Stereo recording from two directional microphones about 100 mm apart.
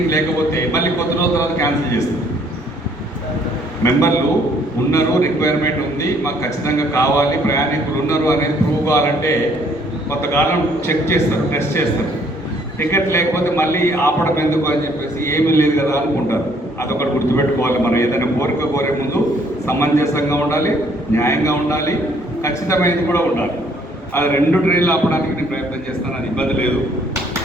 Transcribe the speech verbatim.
లేకపోతే మళ్ళీ కొద్ది రోజుల తర్వాత క్యాన్సిల్ చేస్తారు. మెంబర్లు ఉన్నారు, రిక్వైర్మెంట్ ఉంది, మాకు ఖచ్చితంగా కావాలి, ప్రయాణికులు ఉన్నారు అనేది ప్రూవ్ కావాలంటే కొంతకాలం చెక్ చేస్తారు, టెస్ట్ చేస్తారు. టికెట్ లేకపోతే మళ్ళీ ఆపడం ఎందుకు అని చెప్పేసి ఏమీ లేదు కదా అనుకుంటారు. అదొకటి గుర్తుపెట్టుకోవాలి. మనం ఏదైనా కోరిక కోరే ముందు సమంజసంగా ఉండాలి, న్యాయంగా ఉండాలి, ఖచ్చితమైనది కూడా ఉండాలి. అది రెండు ట్రైన్లు ఆపడానికి నేను ప్రయత్నం చేస్తాను, అది ఇబ్బంది లేదు.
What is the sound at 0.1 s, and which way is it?
A man's voice, 30° left (ahead or behind).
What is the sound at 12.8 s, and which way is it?
A man's voice, 25° left (ahead or behind).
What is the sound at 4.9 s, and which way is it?
A man's voice, 35° left (ahead or behind).